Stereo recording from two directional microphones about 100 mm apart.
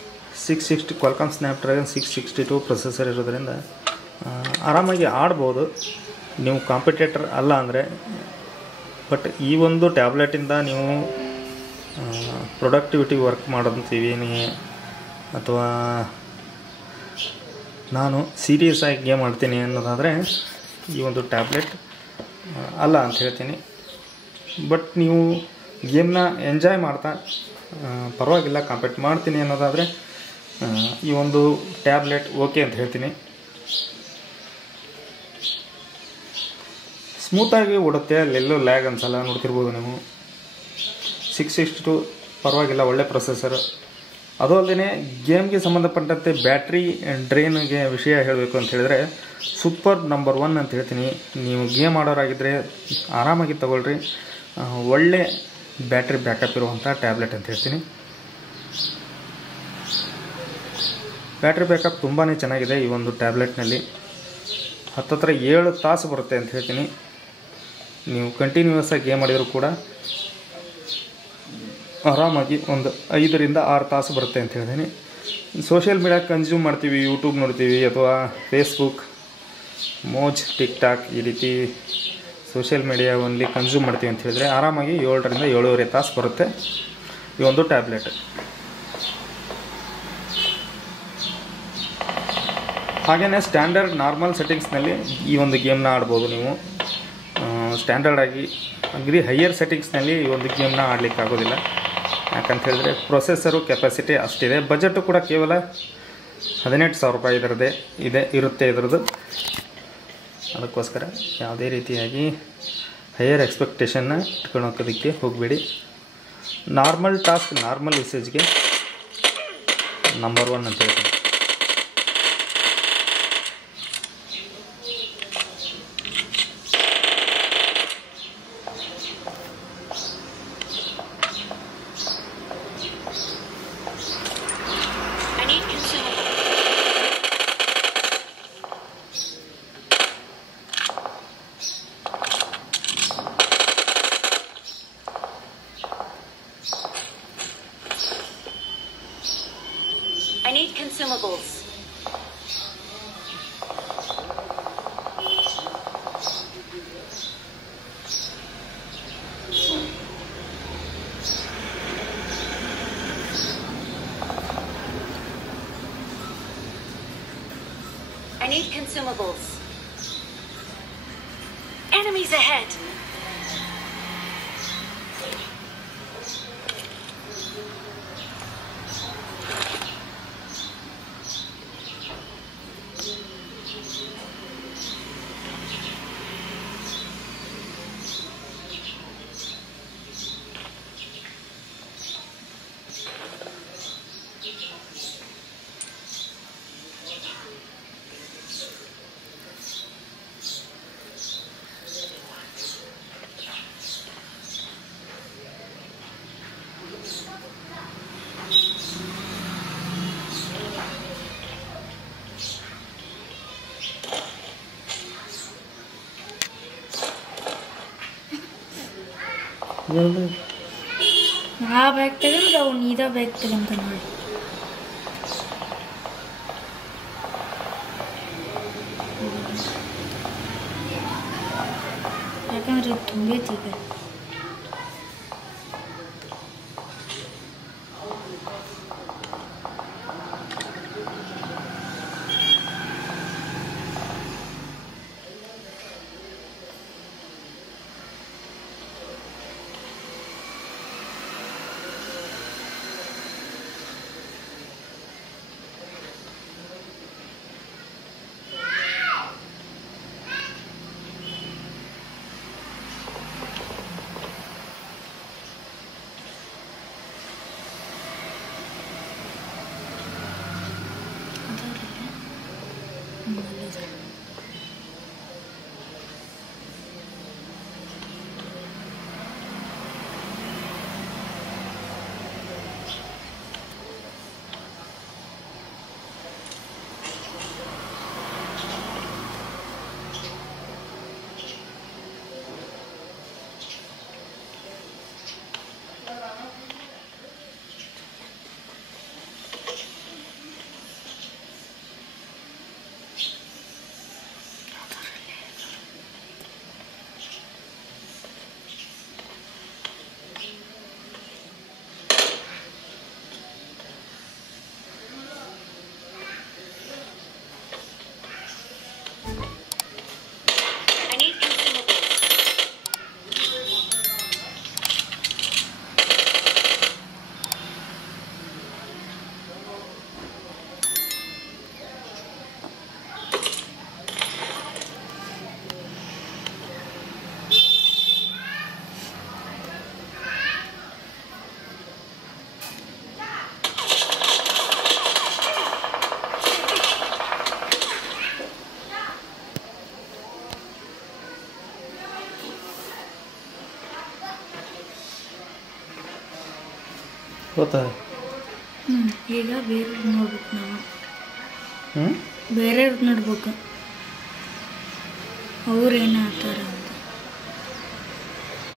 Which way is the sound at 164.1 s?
5° right (ahead or behind).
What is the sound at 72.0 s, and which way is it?
Speech, centre (ahead or behind).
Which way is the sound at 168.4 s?
Centre (ahead or behind).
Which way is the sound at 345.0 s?
15° right (ahead or behind).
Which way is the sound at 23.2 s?
Centre (ahead or behind).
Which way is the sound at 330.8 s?
Centre (ahead or behind).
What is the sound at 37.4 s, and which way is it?
Speech, centre (ahead or behind).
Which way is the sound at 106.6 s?
5° left (ahead or behind).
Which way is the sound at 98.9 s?
Centre (ahead or behind).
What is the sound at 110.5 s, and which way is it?
Speech, 5° left (ahead or behind).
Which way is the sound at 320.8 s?
Centre (ahead or behind).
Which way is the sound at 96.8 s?
15° right (ahead or behind).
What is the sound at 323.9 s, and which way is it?
Music, centre (ahead or behind).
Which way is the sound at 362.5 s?
5° right (ahead or behind).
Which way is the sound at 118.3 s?
10° right (ahead or behind).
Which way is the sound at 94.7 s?
Centre (ahead or behind).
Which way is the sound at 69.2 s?
Centre (ahead or behind).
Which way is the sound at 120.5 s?
15° right (ahead or behind).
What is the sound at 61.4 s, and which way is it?
A man's voice, 5° right (ahead or behind).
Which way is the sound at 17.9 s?
5° left (ahead or behind).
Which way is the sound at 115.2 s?
5° left (ahead or behind).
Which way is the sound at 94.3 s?
10° left (ahead or behind).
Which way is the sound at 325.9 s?
5° right (ahead or behind).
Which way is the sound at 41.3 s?
Centre (ahead or behind).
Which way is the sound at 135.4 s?
10° right (ahead or behind).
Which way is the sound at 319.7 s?
5° left (ahead or behind).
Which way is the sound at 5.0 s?
Centre (ahead or behind).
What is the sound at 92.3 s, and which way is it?
Speech, 5° right (ahead or behind).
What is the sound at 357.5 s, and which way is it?
Speech, 5° left (ahead or behind).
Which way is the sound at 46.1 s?
5° left (ahead or behind).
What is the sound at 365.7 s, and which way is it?
Speech, 5° right (ahead or behind).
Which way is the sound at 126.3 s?
10° left (ahead or behind).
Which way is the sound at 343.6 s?
Centre (ahead or behind).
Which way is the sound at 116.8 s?
Centre (ahead or behind).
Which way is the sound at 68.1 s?
5° right (ahead or behind).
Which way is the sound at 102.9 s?
5° left (ahead or behind).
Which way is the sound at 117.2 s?
15° left (ahead or behind).